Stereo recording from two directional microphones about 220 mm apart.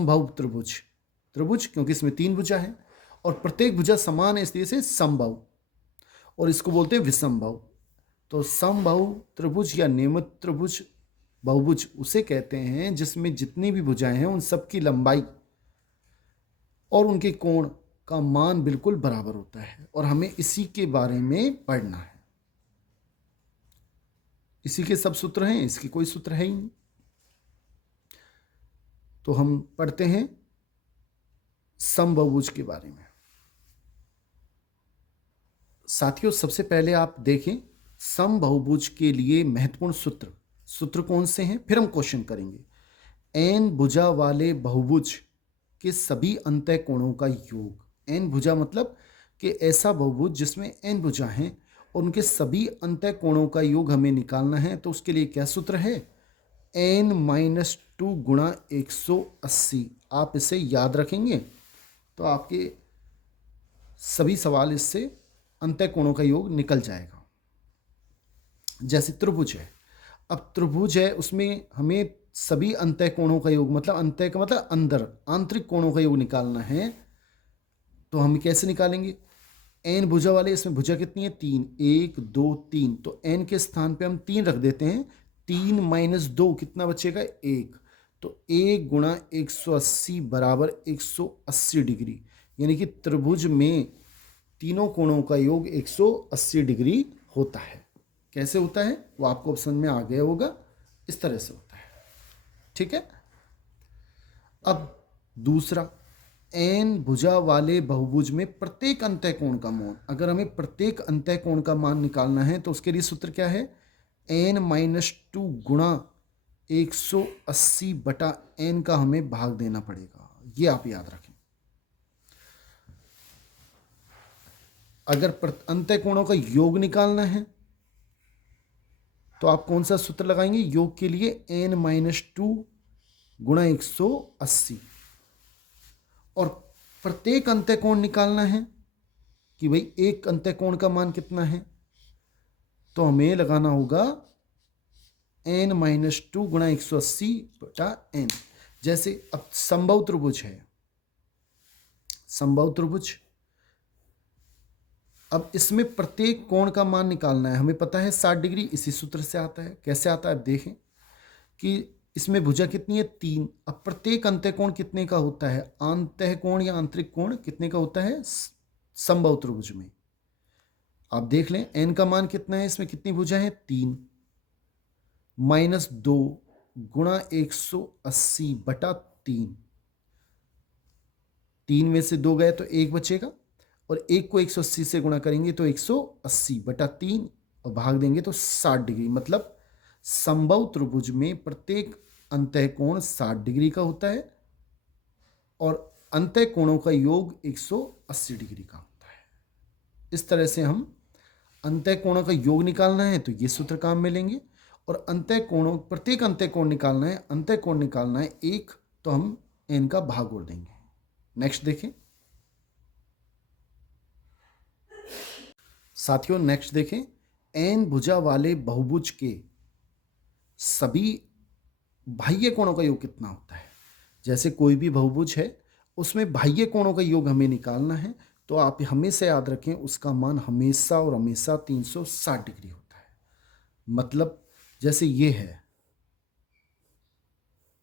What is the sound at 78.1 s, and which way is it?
Speech, 45° left (ahead or behind).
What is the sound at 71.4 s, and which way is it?
Speech, 45° left (ahead or behind).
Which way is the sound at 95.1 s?
40° left (ahead or behind).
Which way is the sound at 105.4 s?
45° left (ahead or behind).